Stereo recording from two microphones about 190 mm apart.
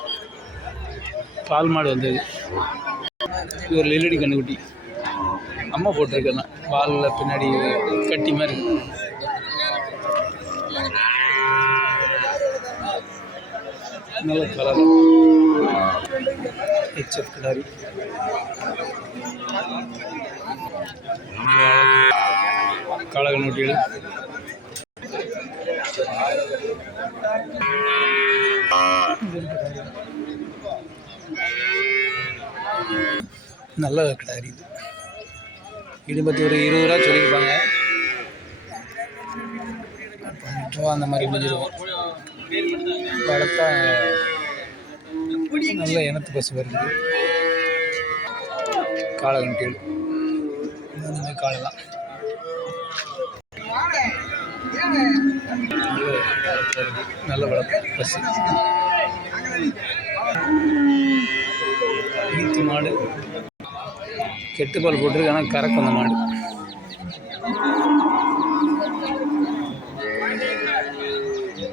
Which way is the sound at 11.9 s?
35° left (ahead or behind).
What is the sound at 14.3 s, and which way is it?
Speech, 5° left (ahead or behind).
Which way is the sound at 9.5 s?
75° left (ahead or behind).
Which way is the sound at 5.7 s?
5° left (ahead or behind).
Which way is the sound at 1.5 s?
Centre (ahead or behind).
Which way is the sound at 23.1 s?
5° left (ahead or behind).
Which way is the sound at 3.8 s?
Centre (ahead or behind).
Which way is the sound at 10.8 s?
35° left (ahead or behind).